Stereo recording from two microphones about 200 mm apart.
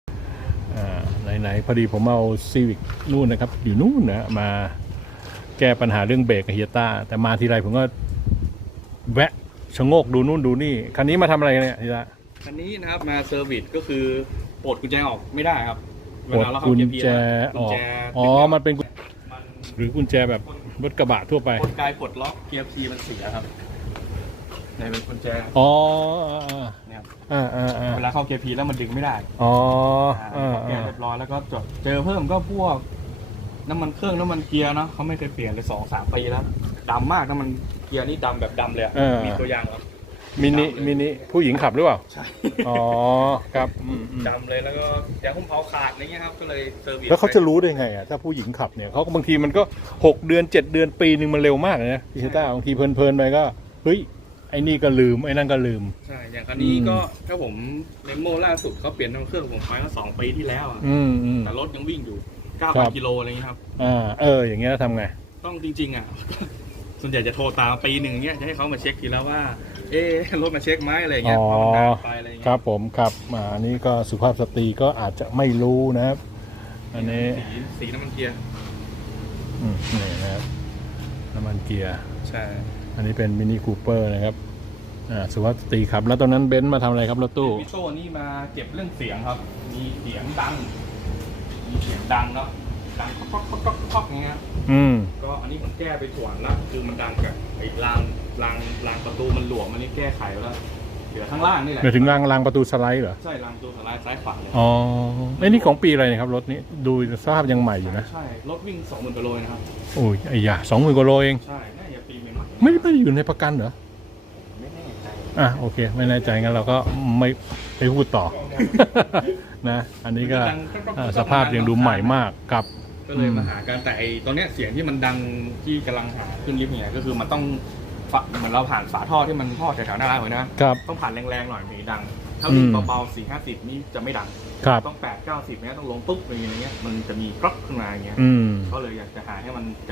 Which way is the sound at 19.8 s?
45° right (ahead or behind).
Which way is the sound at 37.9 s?
20° left (ahead or behind).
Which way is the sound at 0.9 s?
5° right (ahead or behind).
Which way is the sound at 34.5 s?
30° right (ahead or behind).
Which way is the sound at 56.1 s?
55° left (ahead or behind).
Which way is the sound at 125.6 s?
45° right (ahead or behind).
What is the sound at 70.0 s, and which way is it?
Speech, 50° left (ahead or behind).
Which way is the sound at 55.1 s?
Centre (ahead or behind).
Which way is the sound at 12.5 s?
50° left (ahead or behind).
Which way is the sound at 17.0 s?
25° right (ahead or behind).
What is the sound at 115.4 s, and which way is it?
Speech, 15° right (ahead or behind).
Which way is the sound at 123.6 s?
55° right (ahead or behind).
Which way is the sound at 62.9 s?
30° left (ahead or behind).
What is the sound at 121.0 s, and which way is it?
Speech, centre (ahead or behind).